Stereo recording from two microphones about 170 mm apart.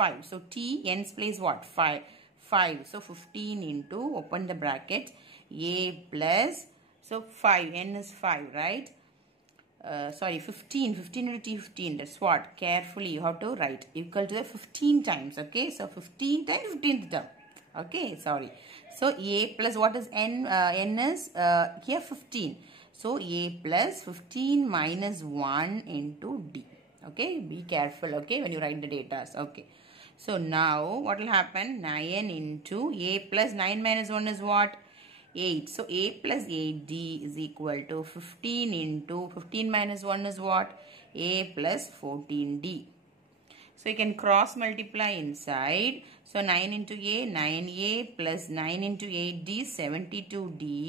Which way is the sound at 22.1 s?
30° right (ahead or behind).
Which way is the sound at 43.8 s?
45° right (ahead or behind).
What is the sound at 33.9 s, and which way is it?
A woman's voice, 35° right (ahead or behind).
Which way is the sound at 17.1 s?
30° right (ahead or behind).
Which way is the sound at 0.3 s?
35° right (ahead or behind).